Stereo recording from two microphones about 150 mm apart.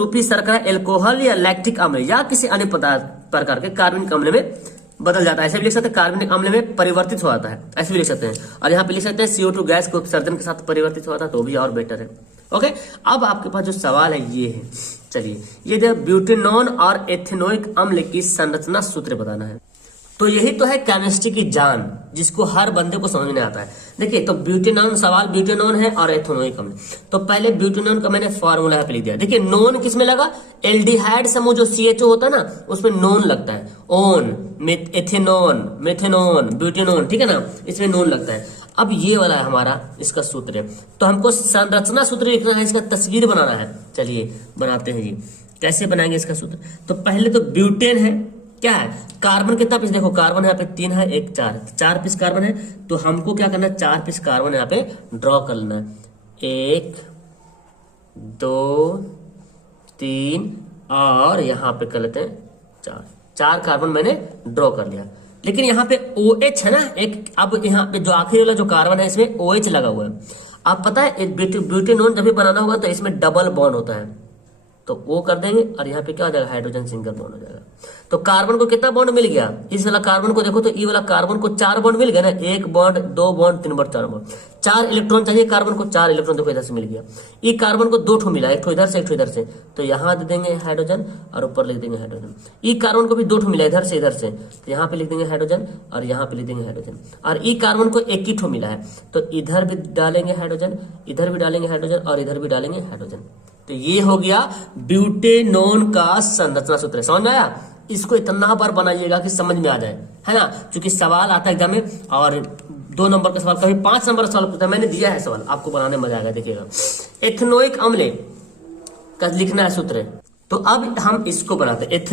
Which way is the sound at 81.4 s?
30° left (ahead or behind).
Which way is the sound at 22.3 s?
40° left (ahead or behind).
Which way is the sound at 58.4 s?
25° left (ahead or behind).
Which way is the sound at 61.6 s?
35° left (ahead or behind).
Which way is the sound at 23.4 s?
25° left (ahead or behind).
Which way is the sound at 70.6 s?
30° left (ahead or behind).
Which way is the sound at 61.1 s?
50° left (ahead or behind).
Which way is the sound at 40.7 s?
40° left (ahead or behind).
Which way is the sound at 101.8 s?
35° left (ahead or behind).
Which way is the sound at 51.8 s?
55° left (ahead or behind).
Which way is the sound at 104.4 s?
55° left (ahead or behind).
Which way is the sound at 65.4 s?
45° left (ahead or behind).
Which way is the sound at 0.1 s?
15° left (ahead or behind).